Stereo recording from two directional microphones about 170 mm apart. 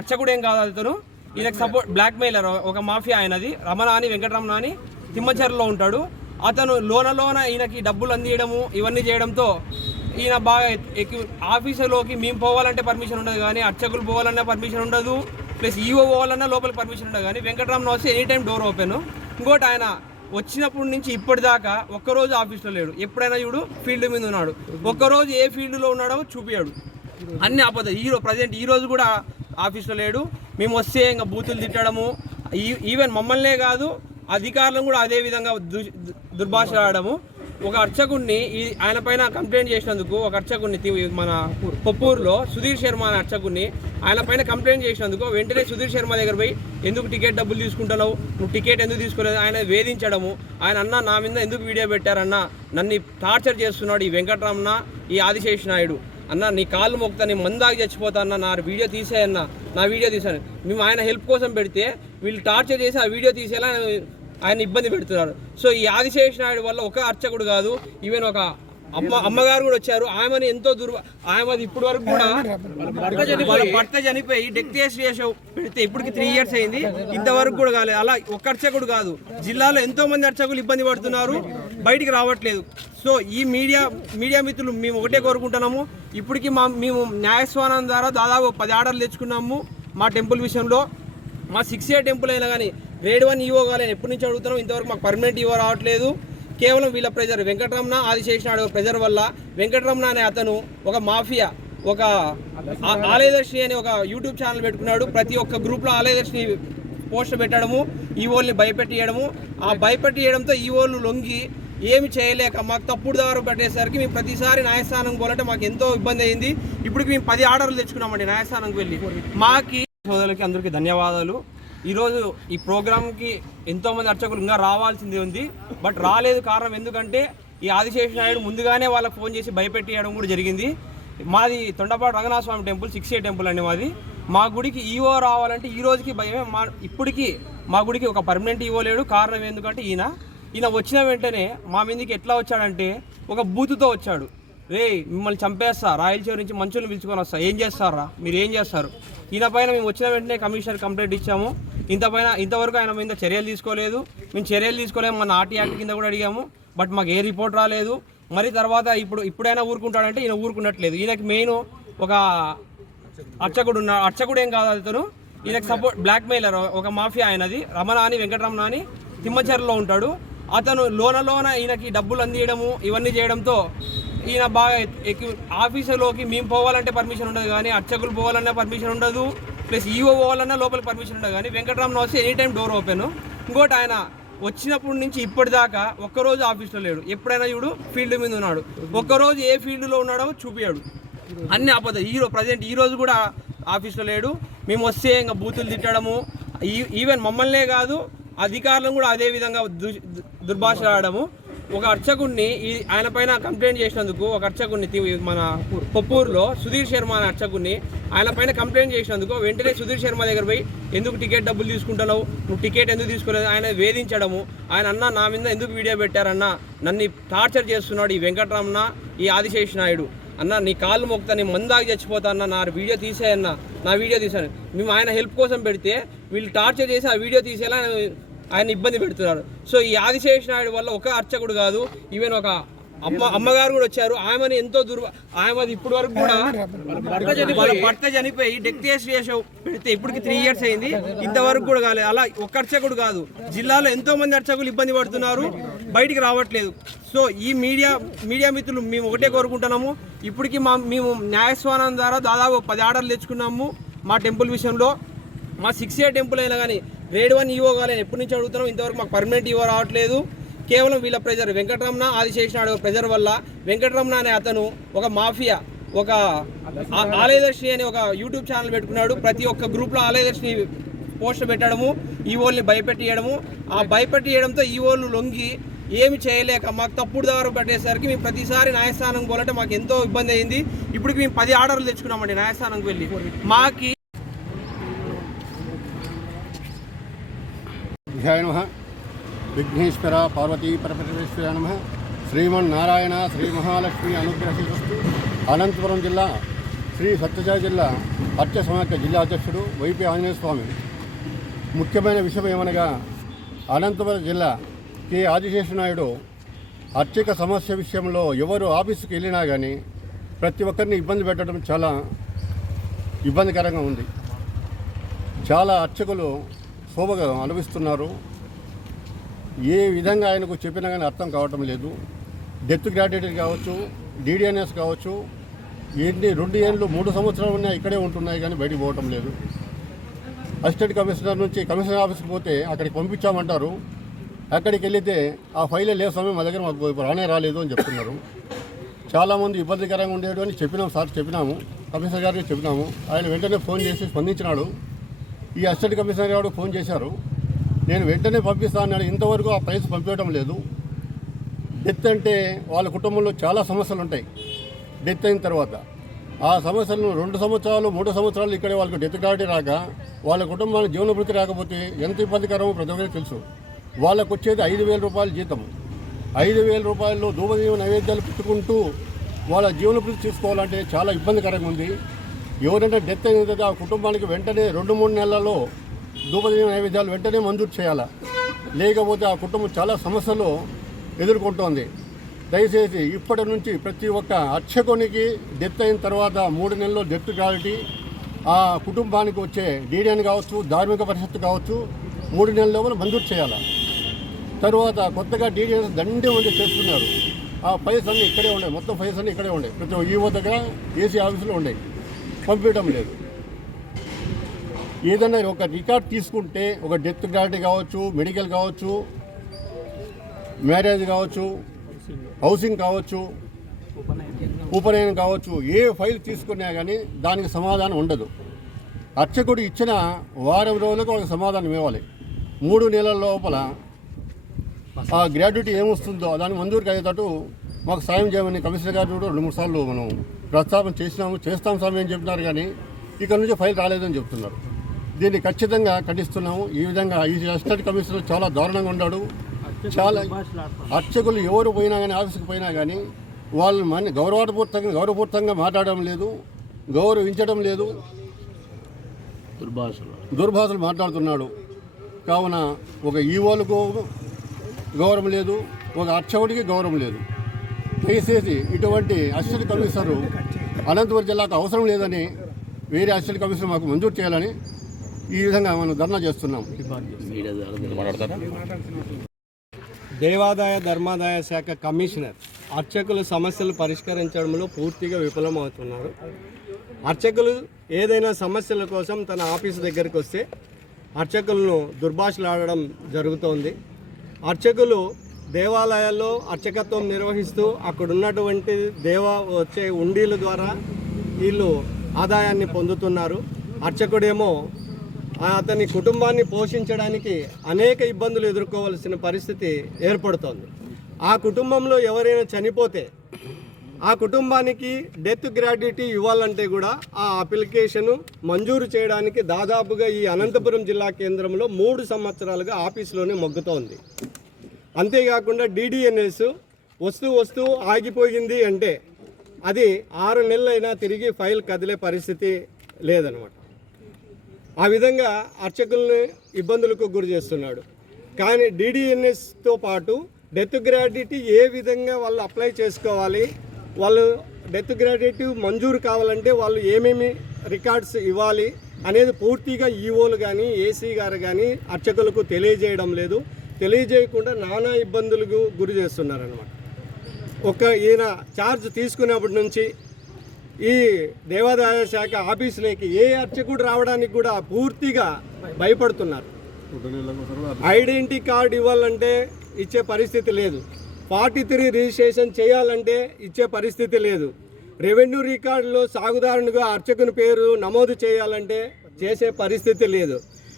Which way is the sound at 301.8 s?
30° right (ahead or behind).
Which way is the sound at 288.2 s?
40° right (ahead or behind).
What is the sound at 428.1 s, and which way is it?
Speech, 30° right (ahead or behind).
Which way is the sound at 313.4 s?
30° right (ahead or behind).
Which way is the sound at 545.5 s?
15° right (ahead or behind).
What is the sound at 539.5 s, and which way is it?
Speech, 40° right (ahead or behind).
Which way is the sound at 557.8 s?
40° right (ahead or behind).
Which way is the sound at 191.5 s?
40° right (ahead or behind).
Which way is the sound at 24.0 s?
35° right (ahead or behind).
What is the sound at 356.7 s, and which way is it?
Speech, 30° right (ahead or behind).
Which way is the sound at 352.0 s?
30° right (ahead or behind).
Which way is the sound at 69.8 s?
40° right (ahead or behind).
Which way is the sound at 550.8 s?
40° right (ahead or behind).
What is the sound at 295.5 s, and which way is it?
Speech, 30° right (ahead or behind).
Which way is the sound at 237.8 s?
50° right (ahead or behind).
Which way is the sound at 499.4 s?
45° right (ahead or behind).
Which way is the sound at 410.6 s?
35° right (ahead or behind).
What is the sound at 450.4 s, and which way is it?
Speech, 35° right (ahead or behind).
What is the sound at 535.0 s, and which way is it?
A man's voice, 45° right (ahead or behind).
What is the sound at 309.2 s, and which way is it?
Speech, 30° right (ahead or behind).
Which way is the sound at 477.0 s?
40° right (ahead or behind).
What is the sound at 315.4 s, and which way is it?
Speech, 30° right (ahead or behind).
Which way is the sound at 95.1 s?
35° right (ahead or behind).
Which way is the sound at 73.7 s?
50° right (ahead or behind).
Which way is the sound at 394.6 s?
30° right (ahead or behind).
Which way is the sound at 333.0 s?
30° right (ahead or behind).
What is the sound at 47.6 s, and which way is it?
Speech, 35° right (ahead or behind).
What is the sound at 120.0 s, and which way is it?
Speech, 45° right (ahead or behind).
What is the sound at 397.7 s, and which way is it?
Speech, 30° right (ahead or behind).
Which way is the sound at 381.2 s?
30° right (ahead or behind).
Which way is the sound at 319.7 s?
30° right (ahead or behind).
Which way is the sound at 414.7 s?
35° right (ahead or behind).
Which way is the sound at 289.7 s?
30° right (ahead or behind).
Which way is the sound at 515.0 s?
40° right (ahead or behind).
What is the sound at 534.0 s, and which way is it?
A man's voice, 20° right (ahead or behind).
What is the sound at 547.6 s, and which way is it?
Speech, 40° right (ahead or behind).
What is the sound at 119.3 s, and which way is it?
Speech, 30° right (ahead or behind).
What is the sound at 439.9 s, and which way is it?
Speech, 30° right (ahead or behind).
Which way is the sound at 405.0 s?
30° right (ahead or behind).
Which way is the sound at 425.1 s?
30° right (ahead or behind).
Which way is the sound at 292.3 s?
35° right (ahead or behind).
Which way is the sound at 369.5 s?
35° right (ahead or behind).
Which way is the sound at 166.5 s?
35° right (ahead or behind).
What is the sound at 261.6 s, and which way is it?
Speech, 35° right (ahead or behind).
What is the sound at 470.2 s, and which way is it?
Speech, 40° right (ahead or behind).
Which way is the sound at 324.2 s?
30° right (ahead or behind).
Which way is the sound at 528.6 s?
40° right (ahead or behind).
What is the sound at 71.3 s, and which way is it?
Speech, 40° right (ahead or behind).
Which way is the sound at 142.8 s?
35° right (ahead or behind).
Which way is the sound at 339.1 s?
30° right (ahead or behind).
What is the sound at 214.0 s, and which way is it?
Speech, 35° right (ahead or behind).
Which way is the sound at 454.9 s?
35° right (ahead or behind).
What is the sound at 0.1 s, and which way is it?
A man's voice, 35° right (ahead or behind).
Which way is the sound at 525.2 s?
45° right (ahead or behind).